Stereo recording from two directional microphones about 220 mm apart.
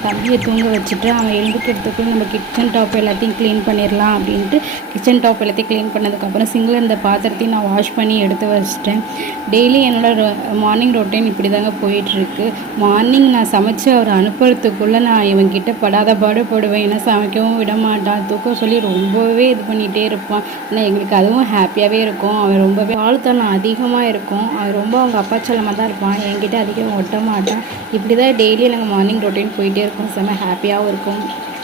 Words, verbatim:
தம்பியை தூங்க வச்சுட்டு அவன் எழுந்துக்கிறதுக்குள்ள நம்ம கிச்சன் டாப் எல்லாத்தையும் க்ளீன் பண்ணிடலாம் அப்படின்ட்டு கிச்சன் டாப் எல்லாத்தையும் க்ளீன் பண்ணதுக்கப்புறம் சிங்கில் இந்த பாத்திரத்தையும் நான் வாஷ் பண்ணி எடுத்து வச்சிட்டேன். டெய்லி என்னோடய மார்னிங் ரொட்டீன் இப்படி தாங்க போயிட்டுருக்கு. மார்னிங் நான் சமைச்சு அவர் அனுப்புறதுக்குள்ளே நான் இவன்கிட்ட படாத பாடுபடுவேன். ஏன்னா சமைக்கவும் விட மாட்டான், தூக்க சொல்லி ரொம்பவே இது பண்ணிகிட்டே இருப்பான். ஆனால் எங்களுக்கு அதுவும் ஹாப்பியாகவே இருக்கும். அவன் ரொம்பவே வாழ்த்தனம் அதிகமாக இருக்கும். அவன் ரொம்ப அவங்க அப்பா செல்லமாக தான் இருப்பான், என்கிட்ட அதிகம் ஒட்ட மாட்டான். இப்படி தான் டெய்லி நாங்கள் மார்னிங் ரொட்டீன் போயிட்டே இருக்கும். செம்ம ஹாப்பியாகவும் இருக்கும்.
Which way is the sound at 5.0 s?
35° right (ahead or behind).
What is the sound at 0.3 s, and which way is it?
Speech, centre (ahead or behind).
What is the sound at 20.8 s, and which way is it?
A woman's voice, 35° right (ahead or behind).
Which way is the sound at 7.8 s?
40° right (ahead or behind).